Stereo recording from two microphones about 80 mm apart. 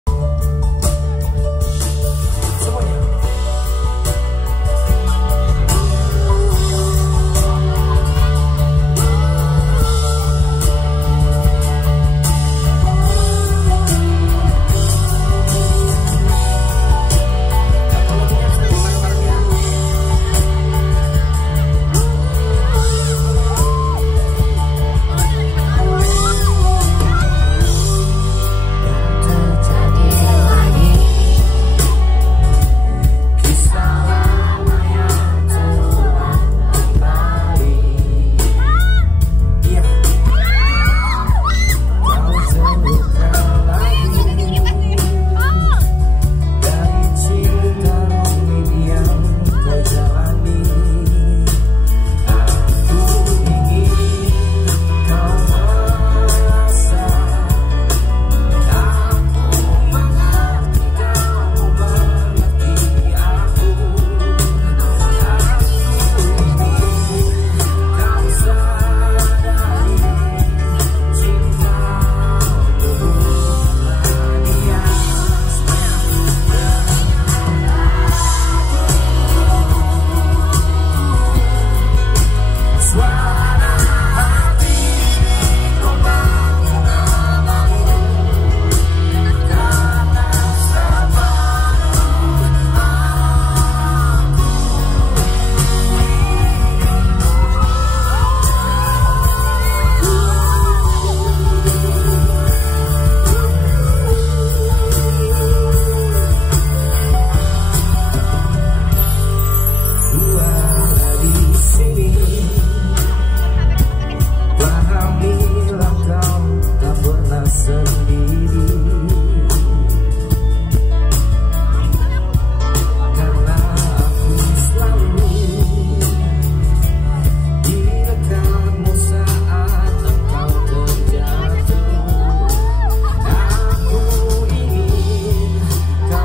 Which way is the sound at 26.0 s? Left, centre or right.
Left.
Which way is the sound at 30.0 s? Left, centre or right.
Left.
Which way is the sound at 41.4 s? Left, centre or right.
Left.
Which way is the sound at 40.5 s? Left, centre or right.
Left.